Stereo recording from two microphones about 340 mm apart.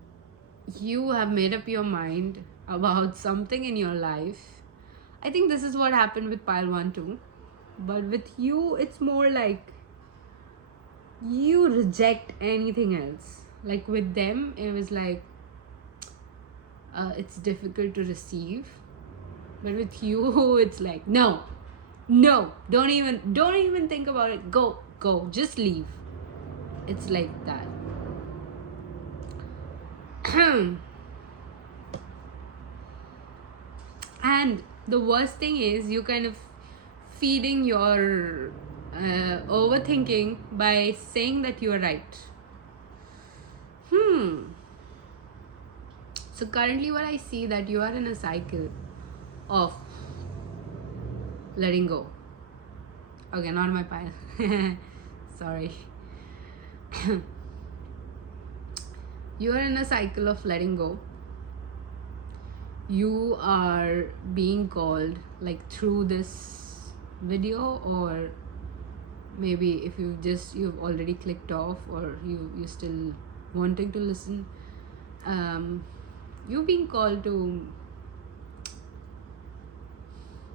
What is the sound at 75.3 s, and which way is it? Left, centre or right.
Speech, right.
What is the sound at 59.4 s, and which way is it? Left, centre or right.
A woman's voice, right.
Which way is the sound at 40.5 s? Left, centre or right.
Right.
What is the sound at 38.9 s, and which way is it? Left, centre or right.
A woman's voice, right.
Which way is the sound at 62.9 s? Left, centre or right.
Right.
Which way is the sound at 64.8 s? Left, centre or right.
Right.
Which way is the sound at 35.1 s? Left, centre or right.
Right.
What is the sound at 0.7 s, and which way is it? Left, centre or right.
A woman's voice, right.